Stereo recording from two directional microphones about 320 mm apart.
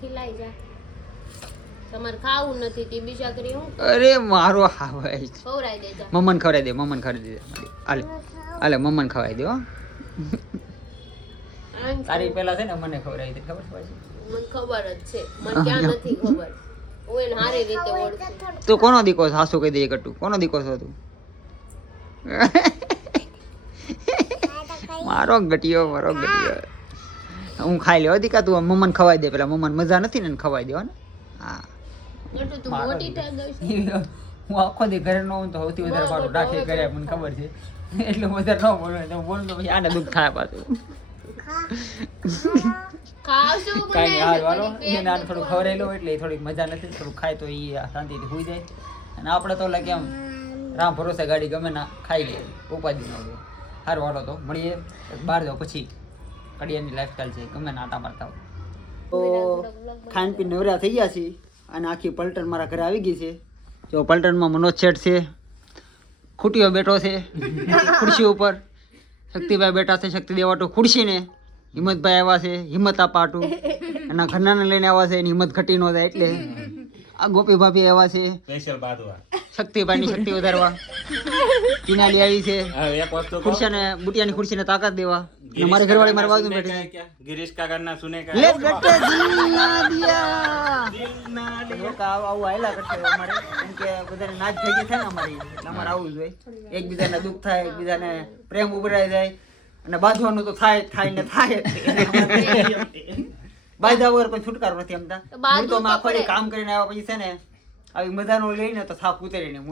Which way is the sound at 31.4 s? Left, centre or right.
Centre.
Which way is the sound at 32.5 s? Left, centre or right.
Centre.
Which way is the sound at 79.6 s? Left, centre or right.
Centre.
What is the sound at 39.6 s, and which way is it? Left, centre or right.
A man's voice, left.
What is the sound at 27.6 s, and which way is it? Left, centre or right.
Speech, centre.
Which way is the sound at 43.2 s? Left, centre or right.
Centre.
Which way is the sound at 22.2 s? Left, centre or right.
Centre.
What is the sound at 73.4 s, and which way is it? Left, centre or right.
Speech, centre.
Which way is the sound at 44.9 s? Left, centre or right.
Centre.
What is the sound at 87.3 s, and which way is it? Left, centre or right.
Speech, centre.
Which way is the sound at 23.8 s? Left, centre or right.
Centre.